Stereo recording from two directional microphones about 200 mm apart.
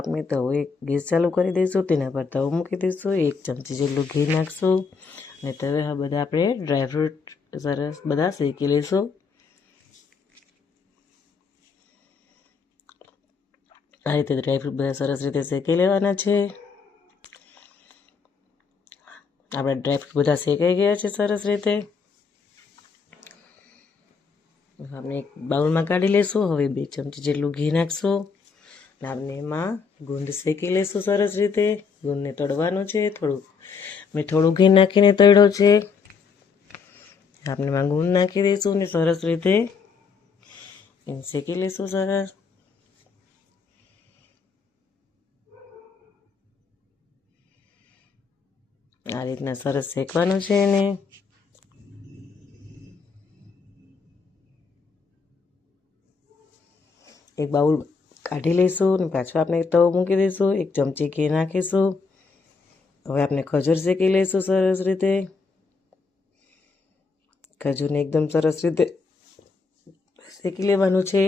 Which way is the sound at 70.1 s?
20° left (ahead or behind).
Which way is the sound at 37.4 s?
15° left (ahead or behind).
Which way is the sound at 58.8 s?
5° left (ahead or behind).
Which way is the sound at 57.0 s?
15° left (ahead or behind).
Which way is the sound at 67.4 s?
10° left (ahead or behind).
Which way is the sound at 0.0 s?
Centre (ahead or behind).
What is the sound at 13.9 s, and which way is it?
Speech, 10° left (ahead or behind).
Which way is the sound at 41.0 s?
15° left (ahead or behind).